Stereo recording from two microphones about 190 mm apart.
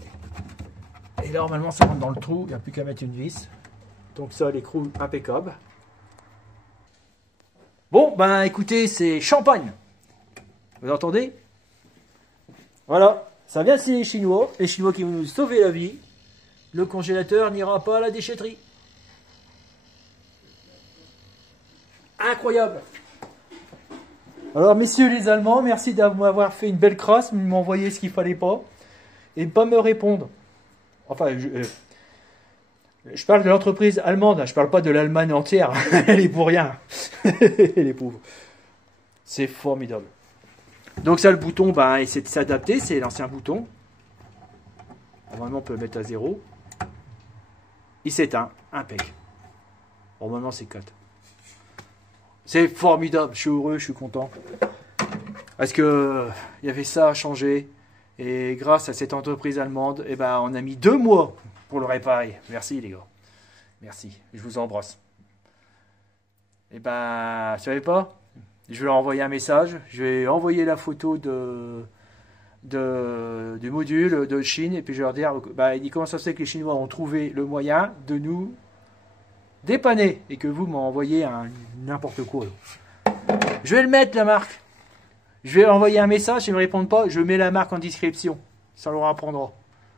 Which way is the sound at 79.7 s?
5° right (ahead or behind).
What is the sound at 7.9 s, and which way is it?
A man's voice, 5° right (ahead or behind).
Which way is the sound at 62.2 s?
Centre (ahead or behind).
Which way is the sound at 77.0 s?
5° right (ahead or behind).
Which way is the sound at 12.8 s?
20° right (ahead or behind).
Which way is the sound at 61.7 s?
10° right (ahead or behind).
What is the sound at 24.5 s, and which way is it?
Speech, 20° right (ahead or behind).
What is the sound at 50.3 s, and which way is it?
Speech, 5° left (ahead or behind).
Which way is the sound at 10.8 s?
5° left (ahead or behind).